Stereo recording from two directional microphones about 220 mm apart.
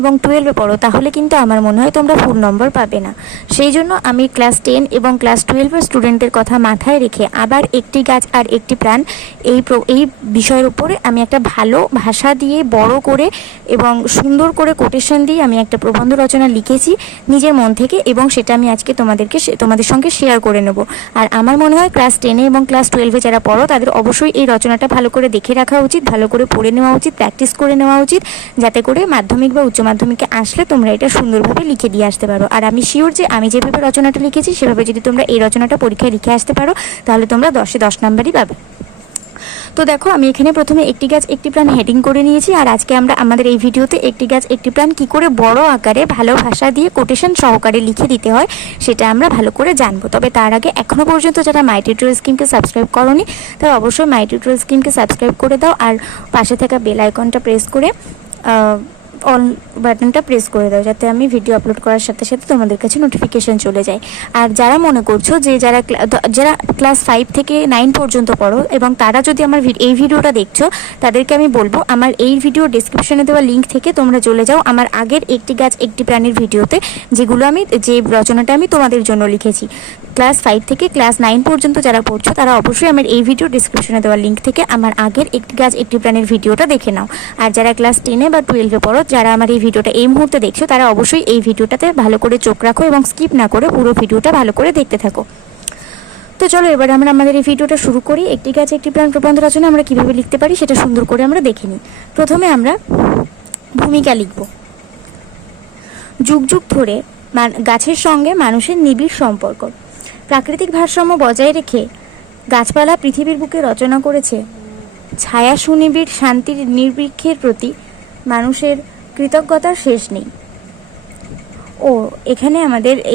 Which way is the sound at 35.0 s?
35° right (ahead or behind).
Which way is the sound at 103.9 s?
30° right (ahead or behind).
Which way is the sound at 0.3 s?
35° right (ahead or behind).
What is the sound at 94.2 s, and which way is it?
Speech, 35° right (ahead or behind).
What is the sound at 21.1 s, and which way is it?
A woman's voice, 30° right (ahead or behind).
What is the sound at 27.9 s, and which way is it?
A woman's voice, 30° right (ahead or behind).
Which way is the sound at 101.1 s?
30° right (ahead or behind).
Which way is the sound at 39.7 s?
35° right (ahead or behind).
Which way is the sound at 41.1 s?
30° right (ahead or behind).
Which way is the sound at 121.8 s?
15° right (ahead or behind).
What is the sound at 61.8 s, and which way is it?
Speech, 35° right (ahead or behind).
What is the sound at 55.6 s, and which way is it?
Speech, 35° right (ahead or behind).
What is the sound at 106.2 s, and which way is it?
Speech, 35° right (ahead or behind).